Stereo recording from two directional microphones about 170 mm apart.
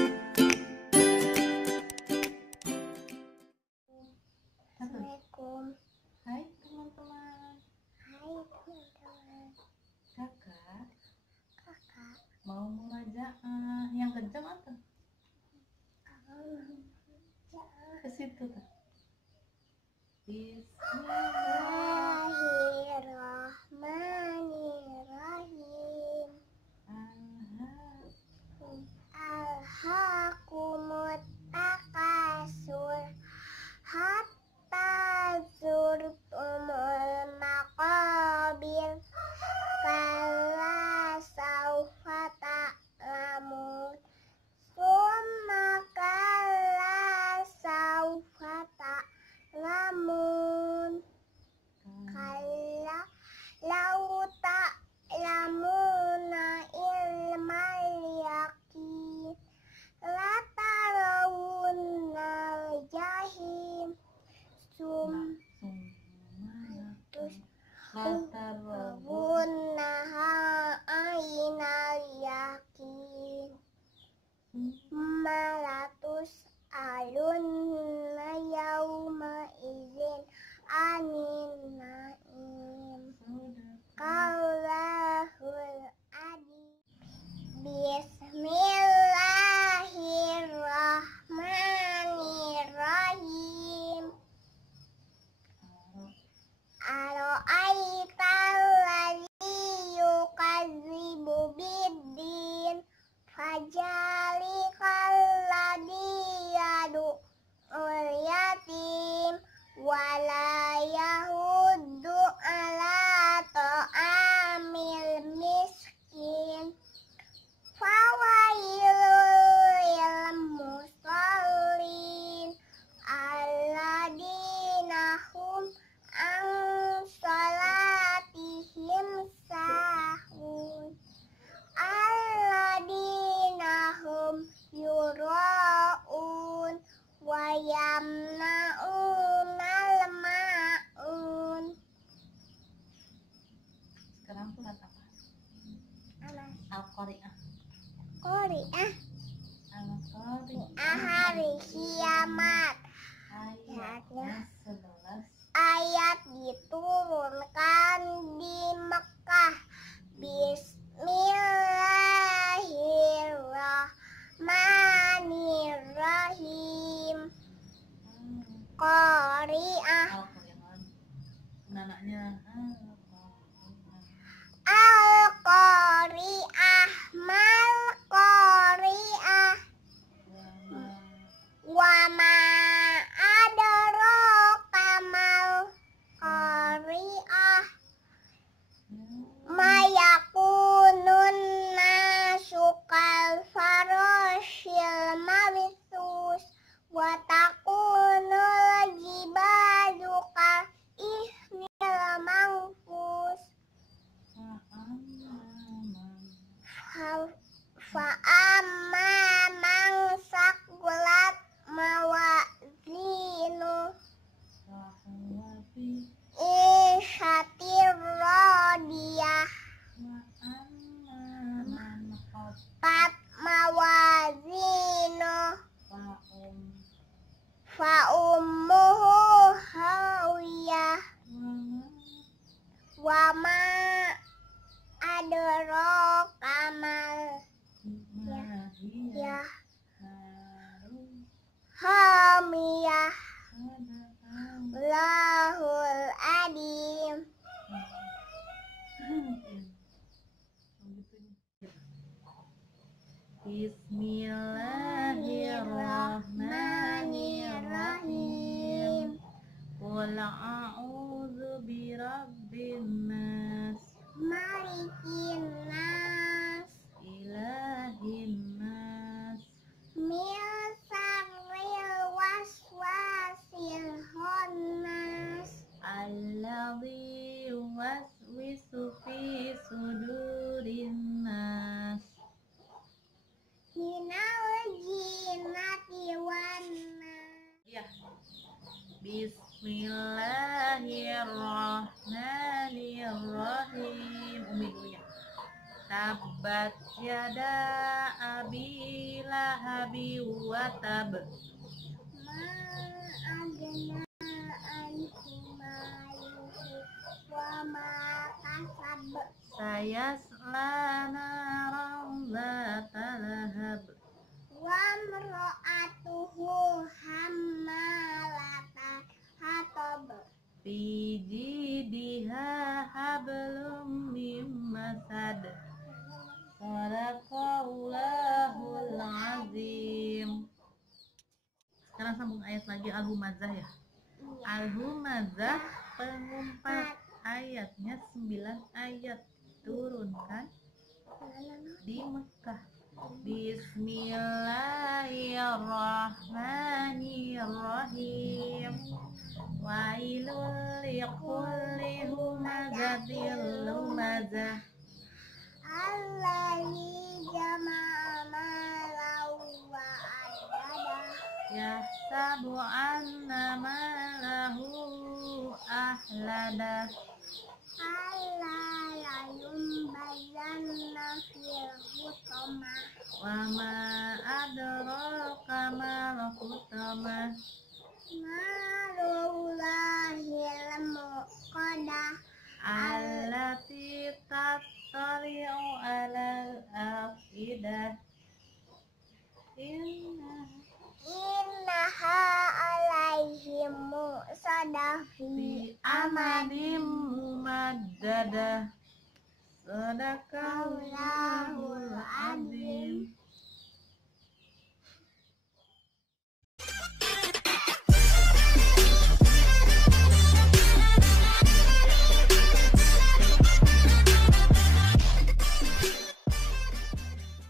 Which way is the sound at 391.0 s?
5° left (ahead or behind).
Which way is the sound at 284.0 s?
Centre (ahead or behind).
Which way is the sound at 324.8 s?
10° right (ahead or behind).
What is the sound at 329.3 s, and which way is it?
Music, 10° right (ahead or behind).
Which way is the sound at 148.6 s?
40° right (ahead or behind).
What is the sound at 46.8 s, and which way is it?
Child singing, 15° right (ahead or behind).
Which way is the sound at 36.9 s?
15° right (ahead or behind).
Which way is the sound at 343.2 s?
10° right (ahead or behind).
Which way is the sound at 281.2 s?
25° right (ahead or behind).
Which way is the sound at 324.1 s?
5° right (ahead or behind).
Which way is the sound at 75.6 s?
15° right (ahead or behind).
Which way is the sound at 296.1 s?
Centre (ahead or behind).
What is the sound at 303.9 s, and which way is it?
Music, 15° left (ahead or behind).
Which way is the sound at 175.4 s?
Centre (ahead or behind).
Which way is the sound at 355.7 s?
15° left (ahead or behind).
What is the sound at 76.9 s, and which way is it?
Child singing, centre (ahead or behind).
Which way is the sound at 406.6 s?
Centre (ahead or behind).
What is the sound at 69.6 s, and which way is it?
Child singing, 25° right (ahead or behind).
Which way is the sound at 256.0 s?
5° right (ahead or behind).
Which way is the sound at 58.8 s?
15° right (ahead or behind).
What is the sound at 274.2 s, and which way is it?
Child singing, centre (ahead or behind).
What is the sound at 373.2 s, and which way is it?
Bird, 15° right (ahead or behind).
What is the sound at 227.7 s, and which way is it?
Child singing, centre (ahead or behind).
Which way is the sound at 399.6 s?
10° right (ahead or behind).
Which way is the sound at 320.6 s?
10° right (ahead or behind).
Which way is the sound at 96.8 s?
Centre (ahead or behind).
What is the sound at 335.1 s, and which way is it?
A woman's voice, 5° right (ahead or behind).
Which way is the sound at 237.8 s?
5° left (ahead or behind).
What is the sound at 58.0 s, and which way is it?
Child singing, 15° right (ahead or behind).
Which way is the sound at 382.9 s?
15° right (ahead or behind).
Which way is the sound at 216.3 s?
Centre (ahead or behind).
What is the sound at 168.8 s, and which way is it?
Child singing, centre (ahead or behind).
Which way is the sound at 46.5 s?
Centre (ahead or behind).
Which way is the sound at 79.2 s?
15° right (ahead or behind).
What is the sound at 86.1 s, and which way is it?
Child singing, 15° right (ahead or behind).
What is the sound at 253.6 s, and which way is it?
Female singing, 10° right (ahead or behind).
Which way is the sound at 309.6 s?
10° right (ahead or behind).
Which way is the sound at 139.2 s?
Centre (ahead or behind).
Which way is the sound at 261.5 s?
10° right (ahead or behind).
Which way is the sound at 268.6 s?
15° right (ahead or behind).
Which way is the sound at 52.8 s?
15° right (ahead or behind).